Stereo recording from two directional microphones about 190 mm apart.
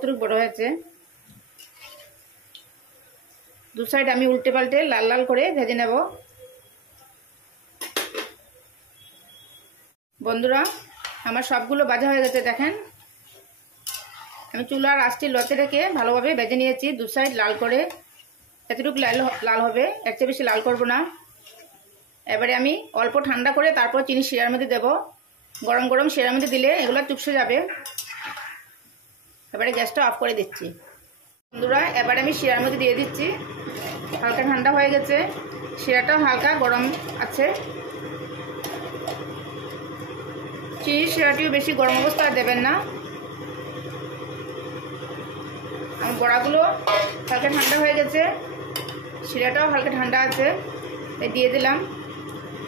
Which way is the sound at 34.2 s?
60° right (ahead or behind).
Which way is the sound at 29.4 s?
50° right (ahead or behind).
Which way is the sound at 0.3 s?
45° right (ahead or behind).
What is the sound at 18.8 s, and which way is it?
A woman's voice, 55° right (ahead or behind).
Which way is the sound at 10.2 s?
50° right (ahead or behind).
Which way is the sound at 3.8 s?
50° right (ahead or behind).